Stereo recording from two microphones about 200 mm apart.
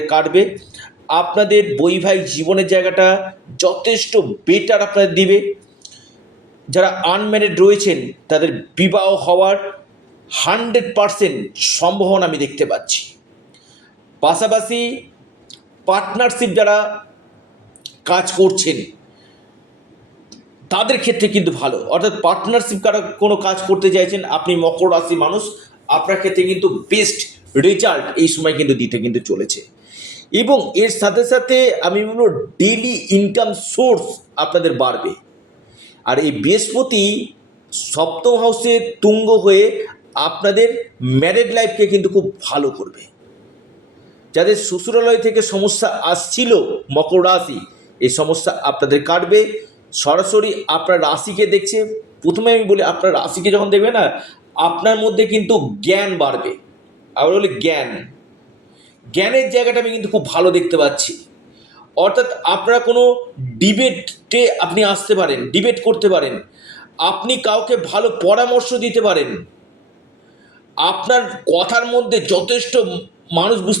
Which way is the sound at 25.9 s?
40° right (ahead or behind).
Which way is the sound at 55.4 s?
25° right (ahead or behind).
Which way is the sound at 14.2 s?
25° right (ahead or behind).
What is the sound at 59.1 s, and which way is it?
A man's voice, 30° right (ahead or behind).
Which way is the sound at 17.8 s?
25° right (ahead or behind).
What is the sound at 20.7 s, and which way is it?
A man's voice, 25° right (ahead or behind).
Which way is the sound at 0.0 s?
20° right (ahead or behind).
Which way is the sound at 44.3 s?
20° right (ahead or behind).